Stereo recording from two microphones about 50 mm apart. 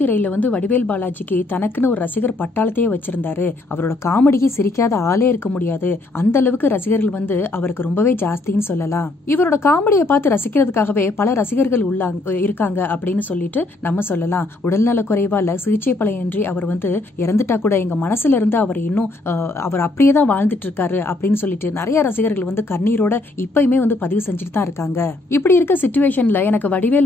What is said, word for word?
திரையில வந்து வடிவேல் பாலாஜிக்கு தனக்குன்னு ஒரு ரசிகர் பட்டாளத்தையே வச்சிருந்தாரு. அவரோட காமெடிக்கு சிரிக்காத ஆளே இருக்க முடியாது. அந்த அளவுக்கு ரசிகர்கள் வந்து அவருக்கு ரொம்பவே ஜாஸ்தின்னு சொல்லலாம். இவரோட காமெடியை பார்த்து ரசிக்கிறதுக்காகவே பல ரசிகர்கள் உள்ளாங்க இருக்காங்க அப்படின்னு சொல்லிட்டு நம்ம சொல்லலாம். உடல்நல குறைவால சிகிச்சை பலனின்றி அவர் வந்து இறந்துட்டா கூட எங்க மனசுல இருந்து அவர் இன்னும் அவர் அப்படியே தான் வாழ்ந்துட்டு இருக்காரு அப்படின்னு சொல்லிட்டு நிறைய ரசிகர்கள் வந்து கண்ணீரோட இப்பயுமே வந்து பதிவு செஞ்சுட்டு தான் இருக்காங்க. இப்படி இருக்க சிச்சுவேஷன்ல எனக்கு வடிவேல்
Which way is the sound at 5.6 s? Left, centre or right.
Left.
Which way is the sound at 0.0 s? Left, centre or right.
Left.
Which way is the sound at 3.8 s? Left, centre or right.
Left.